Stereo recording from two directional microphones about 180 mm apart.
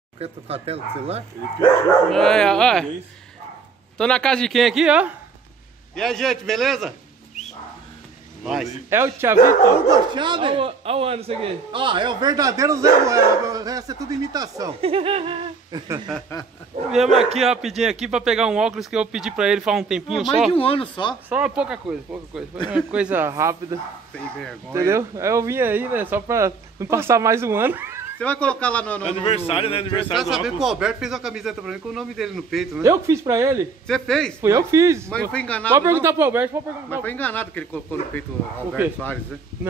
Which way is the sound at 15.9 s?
20° right (ahead or behind).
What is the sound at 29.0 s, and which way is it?
A man's voice, 35° left (ahead or behind).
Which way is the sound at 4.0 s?
5° left (ahead or behind).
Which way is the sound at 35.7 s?
15° right (ahead or behind).